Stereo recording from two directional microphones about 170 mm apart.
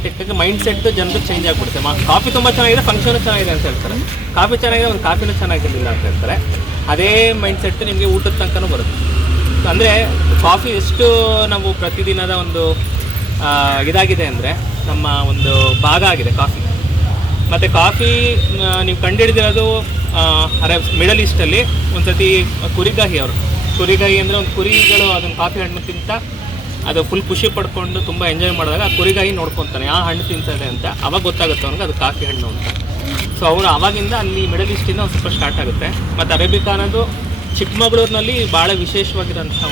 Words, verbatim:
Technique mind set ಜನರಿಗೆ change ಆಗಿಬಿಡುತ್ತೆ. Coffee ತುಂಬ ಚೆನ್ನಾಗಿದೆ, ಫಂಕ್ಷನ್ ಚೆನ್ನಾಗಿದೆ ಅಂತ ಹೇಳ್ತಾರೆ. ಕಾಫಿ ಚೆನ್ನಾಗಿದೆ, ಒಂದು ಕಾಫಿನೂ ಚೆನ್ನಾಗಿರಲಿಲ್ಲ ಅಂತ ಹೇಳ್ತಾರೆ. ಅದೇ ಮೈಂಡ್ ಸೆಟ್ ನಿಮಗೆ ಊಟದ ತನಕನೂ ಬರುತ್ತೆ. ಅಂದರೆ ಕಾಫಿ ಎಷ್ಟು ನಾವು ಪ್ರತಿದಿನದ ಒಂದು ಇದಾಗಿದೆ ಅಂದರೆ ನಮ್ಮ ಒಂದು ಭಾಗ ಆಗಿದೆ ಕಾಫಿ. ಮತ್ತು ಕಾಫಿ ನೀವು ಕಂಡುಹಿಡಿದಿರೋದು ಅರಬ್ ಮಿಡಲ್ ಈಸ್ಟಲ್ಲಿ ಒಂದು ಸತಿ ಕುರಿಗಾಹಿ ಅವರು ಕುರಿಗಾಹಿ ಅಂದರೆ ಒಂದು ಕುರಿಗಳು ಅದನ್ನು ಕಾಫಿ ಹಣ್ಣು ತಿಂತ ಅದು ಫುಲ್ ಖುಷಿ ಪಡ್ಕೊಂಡು ತುಂಬ ಎಂಜಾಯ್ ಮಾಡಿದಾಗ ಆ ಕುರಿಗಾಯಿ ನೋಡ್ಕೊತಾನೆ ಆ ಹಣ್ಣು ತಿಂತದೆ ಅಂತ. ಅವಾಗ ಗೊತ್ತಾಗುತ್ತೆ ಅವ್ನಿಗೆ ಅದು ಕಾಫಿ ಹಣ್ಣು ಅಂತ. ಸೊ ಅವರು ಆವಾಗಿಂದ ಅಲ್ಲಿ ಮಿಡಲ್ ಈಸ್ಟಿಂದ ಒಂದು ಸ್ವಲ್ಪ ಸ್ಟಾರ್ಟ್ ಆಗುತ್ತೆ. ಮತ್ತು ಅರೇಬಿಕಾ ಅನ್ನೋದು ಚಿಕ್ಕಮಗಳೂರಿನಲ್ಲಿ ಭಾಳ ವಿಶೇಷವಾಗಿರೋಂಥ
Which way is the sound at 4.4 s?
15° left (ahead or behind).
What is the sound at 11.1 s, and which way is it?
Speech, 20° left (ahead or behind).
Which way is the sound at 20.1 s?
5° left (ahead or behind).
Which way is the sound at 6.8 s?
15° left (ahead or behind).